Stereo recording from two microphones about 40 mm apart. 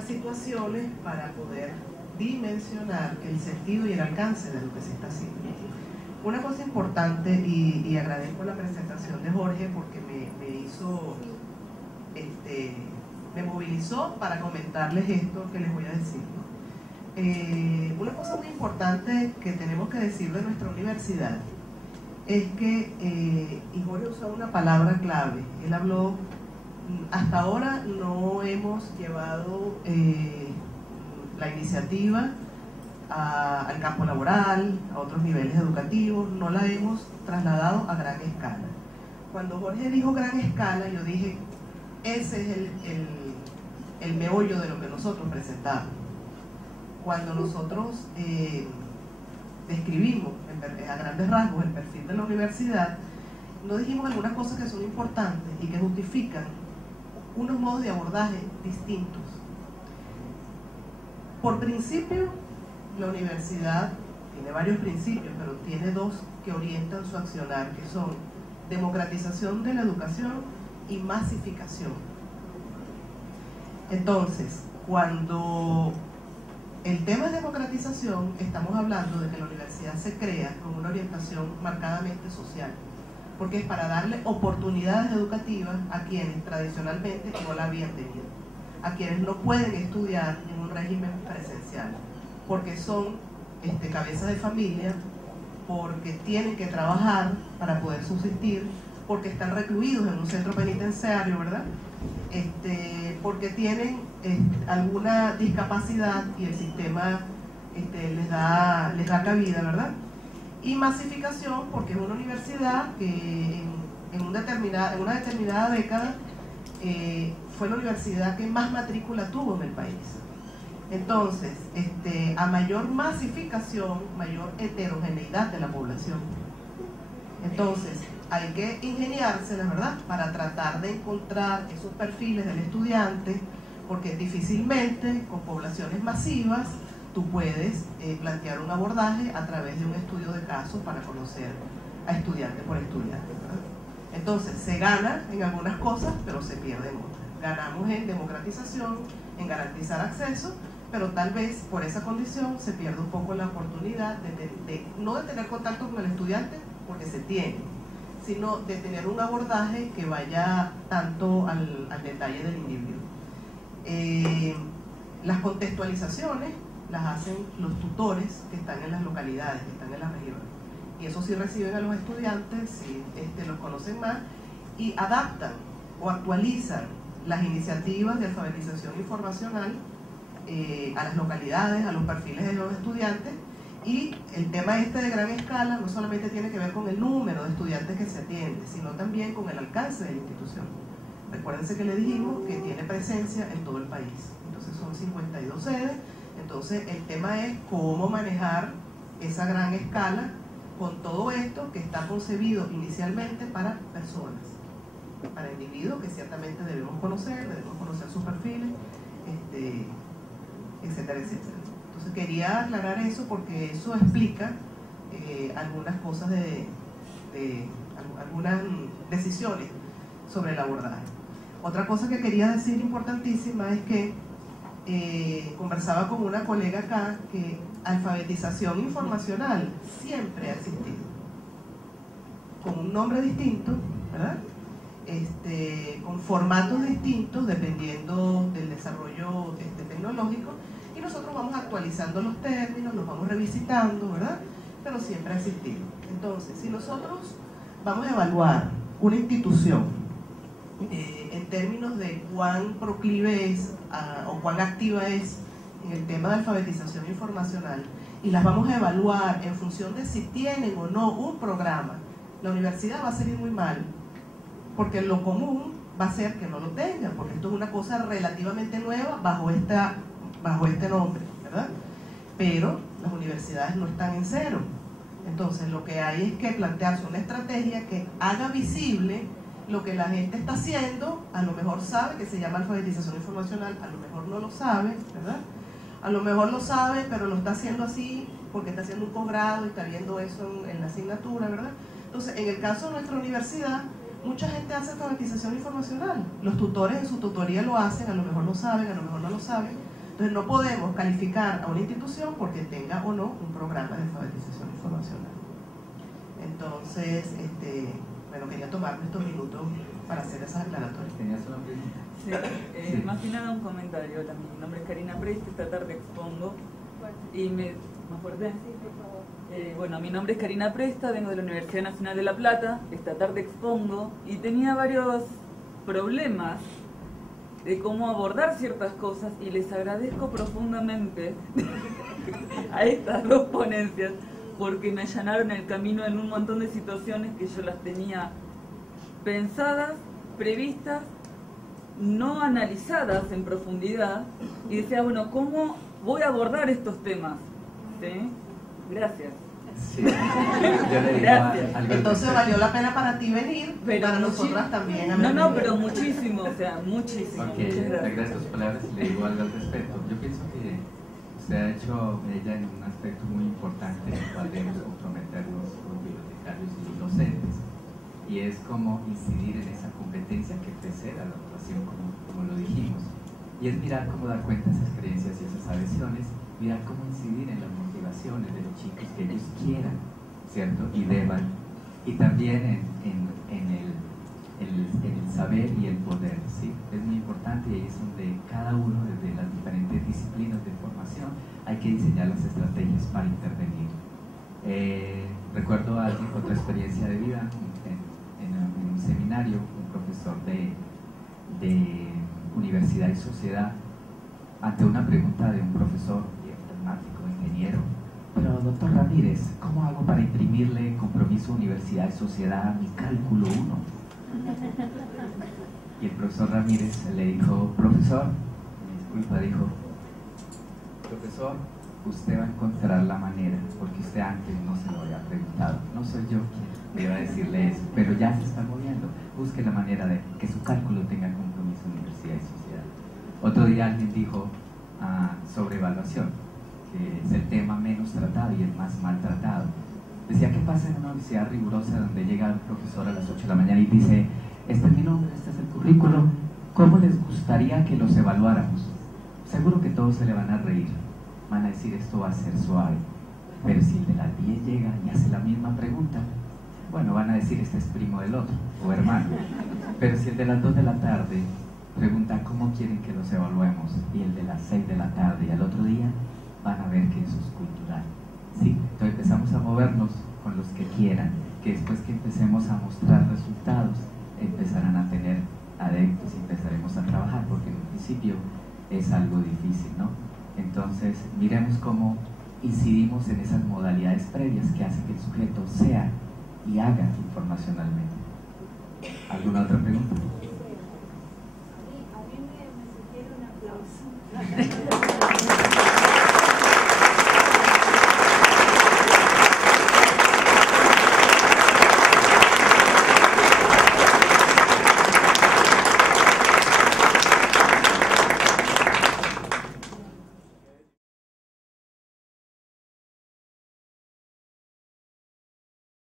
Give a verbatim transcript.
situaciones para poder dimensionar el sentido y el alcance de lo que se está haciendo. Una cosa importante, y, y agradezco la presentación de Jorge porque me, me hizo, este, me movilizó para comentarles esto que les voy a decir, ¿no? Eh, una cosa muy importante que tenemos que decir de nuestra universidad es que, eh, y Jorge usó una palabra clave, él habló, hasta ahora no hemos llevado eh, la iniciativa a, al campo laboral, a otros niveles educativos, no la hemos trasladado a gran escala. Cuando Jorge dijo gran escala, yo dije, ese es el, el, el meollo de lo que nosotros presentamos. Cuando nosotros eh, describimos en, a grandes rasgos el perfil de la universidad, no dijimos algunas cosas que son importantes y que justifican unos modos de abordaje distintos. Por principio, la universidad tiene varios principios, pero tiene dos que orientan su accionar, que son democratización de la educación y masificación. Entonces, cuando el tema es democratización, estamos hablando de que la universidad se crea con una orientación marcadamente social, porque es para darle oportunidades educativas a quienes tradicionalmente no la habían tenido, a quienes no pueden estudiar en un régimen presencial, porque son este, cabezas de familia, porque tienen que trabajar para poder subsistir, porque están recluidos en un centro penitenciario, ¿verdad? Este, porque tienen este, alguna discapacidad y el sistema este, les da, les da cabida, ¿verdad? Y masificación, porque es una universidad que en, en, un determinada, en una determinada década eh, fue la universidad que más matrícula tuvo en el país. Entonces, este, a mayor masificación, mayor heterogeneidad de la población. Entonces, hay que ingeniarse, la verdad, para tratar de encontrar esos perfiles del estudiante, porque difícilmente con poblaciones masivas tú puedes eh, plantear un abordaje a través de un estudio de casos para conocer a estudiante por estudiante, ¿verdad? Entonces, se gana en algunas cosas, pero se pierde en otras. Ganamos en democratización, en garantizar acceso, pero tal vez por esa condición se pierde un poco la oportunidad de, de, de no de tener contacto con el estudiante, porque se tiene, sino de tener un abordaje que vaya tanto al, al detalle del individuo. Eh, las contextualizaciones las hacen los tutores que están en las localidades, que están en las regiones, y eso sí reciben a los estudiantes, sí este, los conocen más, y adaptan o actualizan las iniciativas de alfabetización informacional eh, a las localidades, a los perfiles de los estudiantes. Y el tema este de gran escala no solamente tiene que ver con el número de estudiantes que se atiende, sino también con el alcance de la institución. Recuérdense que le dijimos que tiene presencia en todo el país, entonces son cincuenta y dos sedes. Entonces el tema es cómo manejar esa gran escala con todo esto que está concebido inicialmente para personas, para individuos que ciertamente debemos conocer, debemos conocer sus perfiles, este, etcétera, etcétera. Entonces quería aclarar eso porque eso explica eh, algunas cosas de, de algunas decisiones sobre el abordaje. Otra cosa que quería decir importantísima es que eh, conversaba con una colega acá que alfabetización informacional siempre ha existido, con un nombre distinto, ¿verdad? Este, con formatos distintos dependiendo del desarrollo este, tecnológico. Y nosotros vamos actualizando los términos, los vamos revisitando, ¿verdad? Pero siempre ha existido. Entonces, si nosotros vamos a evaluar una institución eh, en términos de cuán proclive es a, o cuán activa es en el tema de alfabetización informacional, y las vamos a evaluar en función de si tienen o no un programa, la universidad va a salir muy mal porque lo común va a ser que no lo tengan, porque esto es una cosa relativamente nueva bajo, esta, bajo este nombre, ¿verdad? Pero las universidades no están en cero. Entonces lo que hay es que plantearse una estrategia que haga visible lo que la gente está haciendo. A lo mejor sabe que se llama alfabetización informacional, a lo mejor no lo sabe, ¿verdad? A lo mejor lo sabe, pero lo está haciendo así porque está haciendo un posgrado y está viendo eso en, en la asignatura, ¿verdad? Entonces, en el caso de nuestra universidad, mucha gente hace alfabetización informacional. Los tutores en su tutoría lo hacen, a lo mejor lo saben, a lo mejor no lo saben. Entonces no podemos calificar a una institución porque tenga o no un programa de alfabetización informacional. Entonces, este, bueno, quería tomarme estos minutos para hacer esas aclaratorias. ¿Tenías una pregunta? Sí, eh, sí. Más que nada un comentario también. Mi nombre es Karina Prest, esta tarde expongo. Y me... ¿Más fuerte? Sí, por favor. Eh, bueno, mi nombre es Karina Presta, vengo de la Universidad Nacional de La Plata, esta tarde expongo y tenía varios problemas de cómo abordar ciertas cosas y les agradezco profundamente a estas dos ponencias porque me allanaron el camino en un montón de situaciones que yo las tenía pensadas, previstas, no analizadas en profundidad y decía, bueno, ¿cómo voy a abordar estos temas? ¿Sí? Gracias. Sí. Gracias. Entonces valió la pena para ti venir, pero para nosotras también. No, no, pero muchísimo, o sea, muchísimo. Okay. Muchas gracias. Le agradezco sus palabras y le digo algo al respecto. Yo pienso que usted ha hecho ella en un aspecto muy importante en el cual debemos comprometernos los bibliotecarios y los docentes, y es como incidir en esa competencia que precede a la actuación, como, como lo dijimos, y es mirar cómo dar cuenta de esas creencias y esas adhesiones, mirar cómo incidir en las motivaciones de los chicos que ellos quieran, ¿cierto? Y deban, y también en, en, en, el, el, en el saber y el poder, ¿sí? Es muy importante y ahí es donde cada uno desde las diferentes disciplinas de formación hay que diseñar las estrategias para intervenir. Eh, recuerdo a alguien con otra experiencia de vida en, en, en un seminario, un profesor de, de Universidad y Sociedad, ante una pregunta de un profesor informático, ingeniero, pero doctor Ramírez, ¿cómo hago para imprimirle compromiso Universidad y Sociedad a mi cálculo uno? Y el profesor Ramírez le dijo, profesor, disculpa, dijo, profesor, usted va a encontrar la manera, porque usted antes no se lo había preguntado, no soy yo quien le iba a decirle eso, pero ya se está moviendo, busque la manera de que su cálculo tenga compromiso Universidad y Sociedad. Otro día alguien dijo uh, sobre evaluación, que es el tema menos tratado y el más maltratado. Decía, ¿qué pasa en una universidad rigurosa donde llega el profesor a las ocho de la mañana y dice, este es mi nombre, este es el currículo, ¿cómo les gustaría que los evaluáramos? Seguro que todos se le van a reír, van a decir, esto va a ser suave, pero si el de las diez llega y hace la misma pregunta, bueno, van a decir, este es primo del otro, o hermano, pero si el de las dos de la tarde pregunta cómo quieren que los evaluemos y el de las seis de la tarde y al otro día, van a ver que eso es cultural, ¿sí? Entonces empezamos a movernos con los que quieran, que después que empecemos a mostrar resultados, empezarán a tener adeptos y empezaremos a trabajar, porque en un principio es algo difícil, ¿no? Entonces, miremos cómo incidimos en esas modalidades previas que hacen que el sujeto sea y haga informacionalmente. ¿Alguna otra pregunta? A mí me sugiere un aplauso.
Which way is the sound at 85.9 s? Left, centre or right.
Centre.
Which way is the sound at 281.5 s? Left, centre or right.
Centre.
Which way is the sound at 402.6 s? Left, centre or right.
Centre.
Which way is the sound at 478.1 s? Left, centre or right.
Centre.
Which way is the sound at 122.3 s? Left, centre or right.
Centre.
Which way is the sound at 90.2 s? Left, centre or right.
Centre.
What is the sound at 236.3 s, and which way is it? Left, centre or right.
Speech, centre.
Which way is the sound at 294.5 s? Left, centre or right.
Centre.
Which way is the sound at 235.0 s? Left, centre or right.
Left.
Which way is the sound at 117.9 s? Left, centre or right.
Centre.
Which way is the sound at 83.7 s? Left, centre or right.
Centre.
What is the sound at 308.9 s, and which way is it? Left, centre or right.
Speech, centre.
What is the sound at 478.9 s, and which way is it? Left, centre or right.
A man's voice, centre.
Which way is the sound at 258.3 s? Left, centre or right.
Centre.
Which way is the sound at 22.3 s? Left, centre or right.
Left.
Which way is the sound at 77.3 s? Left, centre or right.
Centre.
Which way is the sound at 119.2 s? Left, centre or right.
Centre.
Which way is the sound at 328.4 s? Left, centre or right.
Centre.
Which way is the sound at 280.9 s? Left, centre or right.
Centre.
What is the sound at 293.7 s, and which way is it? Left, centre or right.
A woman's voice, centre.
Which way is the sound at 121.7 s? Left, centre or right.
Left.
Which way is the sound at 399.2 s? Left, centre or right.
Centre.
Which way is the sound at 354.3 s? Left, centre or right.
Centre.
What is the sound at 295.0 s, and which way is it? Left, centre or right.
Speech, centre.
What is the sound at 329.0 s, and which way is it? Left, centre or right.
A woman's voice, centre.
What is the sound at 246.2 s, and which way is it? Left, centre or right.
Speech, centre.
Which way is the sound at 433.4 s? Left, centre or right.
Centre.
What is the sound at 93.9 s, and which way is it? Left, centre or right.
A woman's voice, centre.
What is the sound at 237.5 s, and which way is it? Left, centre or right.
A woman's voice, centre.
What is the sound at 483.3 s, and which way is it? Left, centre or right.
A man's voice, centre.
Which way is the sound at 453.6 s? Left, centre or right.
Centre.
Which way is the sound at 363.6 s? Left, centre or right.
Centre.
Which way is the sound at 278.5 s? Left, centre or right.
Centre.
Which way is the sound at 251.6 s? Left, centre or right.
Centre.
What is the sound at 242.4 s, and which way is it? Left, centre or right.
Speech, centre.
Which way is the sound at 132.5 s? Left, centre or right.
Centre.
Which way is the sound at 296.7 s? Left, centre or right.
Centre.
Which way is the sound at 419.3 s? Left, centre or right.
Centre.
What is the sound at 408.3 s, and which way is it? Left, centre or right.
A man's voice, centre.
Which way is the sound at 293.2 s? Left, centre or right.
Centre.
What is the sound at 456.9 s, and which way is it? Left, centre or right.
A man's voice, centre.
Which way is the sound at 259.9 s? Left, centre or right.
Centre.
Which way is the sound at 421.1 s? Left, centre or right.
Centre.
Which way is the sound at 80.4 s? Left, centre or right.
Centre.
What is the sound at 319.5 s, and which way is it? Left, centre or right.
A woman's voice, centre.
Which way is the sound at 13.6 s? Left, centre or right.
Centre.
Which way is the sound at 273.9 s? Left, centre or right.
Left.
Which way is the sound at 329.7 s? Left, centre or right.
Centre.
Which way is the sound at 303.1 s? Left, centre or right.
Centre.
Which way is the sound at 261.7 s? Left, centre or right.
Centre.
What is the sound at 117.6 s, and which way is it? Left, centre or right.
Speech, centre.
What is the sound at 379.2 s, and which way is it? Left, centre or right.
Speech, centre.